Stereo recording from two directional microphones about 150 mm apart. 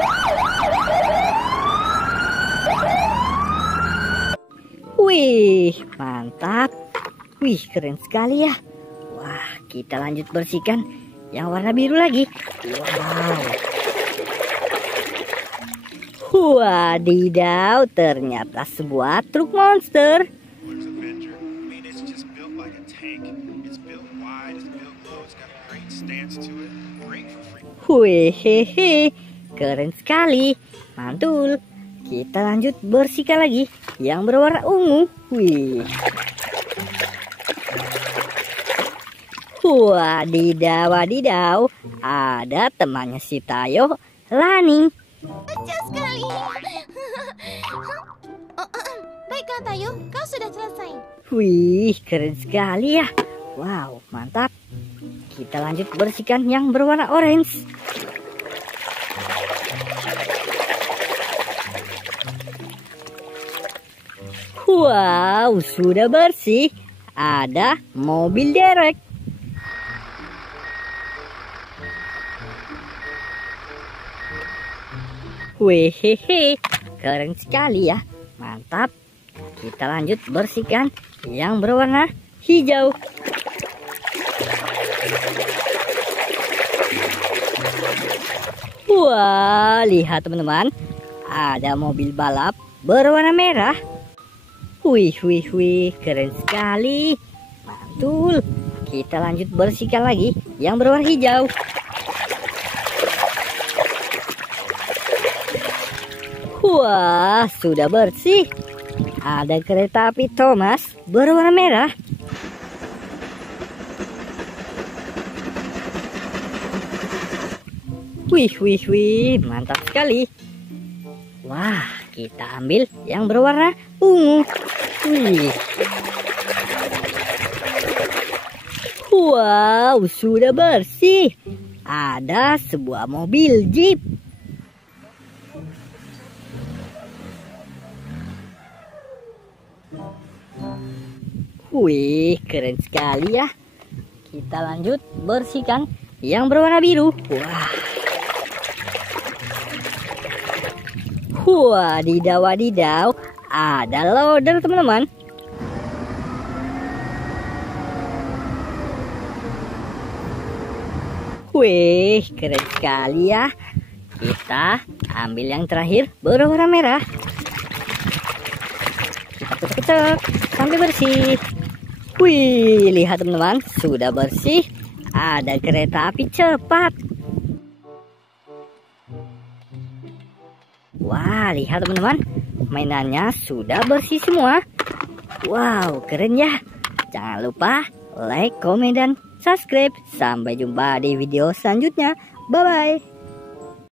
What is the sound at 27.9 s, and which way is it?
Speech, 5° left (ahead or behind).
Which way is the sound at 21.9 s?
65° left (ahead or behind).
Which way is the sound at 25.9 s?
65° left (ahead or behind).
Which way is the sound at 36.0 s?
15° left (ahead or behind).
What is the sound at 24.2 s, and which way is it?
Speech, 65° left (ahead or behind).